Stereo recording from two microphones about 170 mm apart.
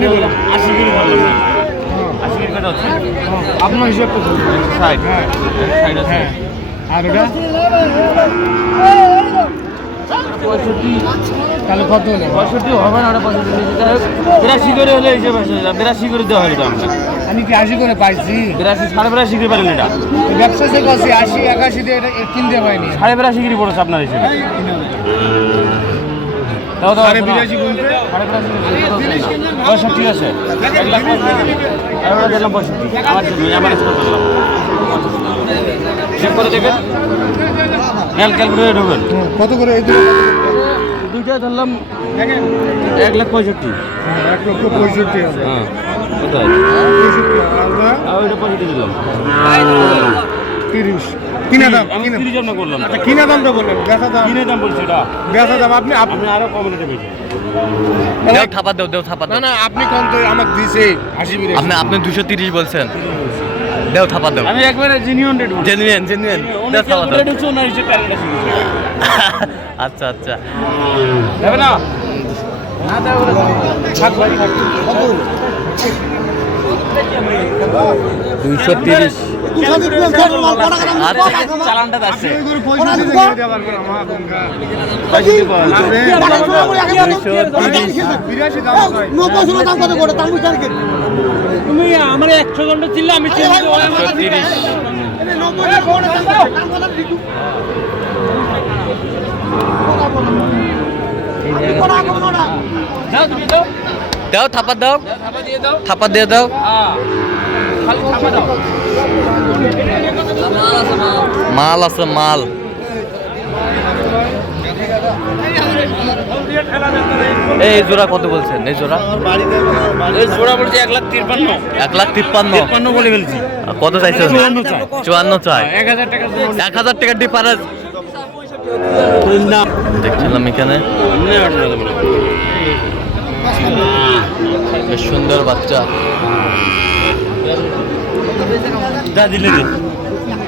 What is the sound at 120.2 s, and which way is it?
Speech, 45° left (ahead or behind).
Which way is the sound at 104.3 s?
10° left (ahead or behind).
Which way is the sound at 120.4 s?
30° left (ahead or behind).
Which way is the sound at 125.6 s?
50° left (ahead or behind).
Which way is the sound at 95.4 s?
40° right (ahead or behind).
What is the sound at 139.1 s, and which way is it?
Speech, 70° left (ahead or behind).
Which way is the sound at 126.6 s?
5° right (ahead or behind).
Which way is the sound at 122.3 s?
15° left (ahead or behind).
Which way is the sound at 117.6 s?
10° left (ahead or behind).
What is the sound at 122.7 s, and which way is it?
Speech, 80° left.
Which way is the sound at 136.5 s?
55° left (ahead or behind).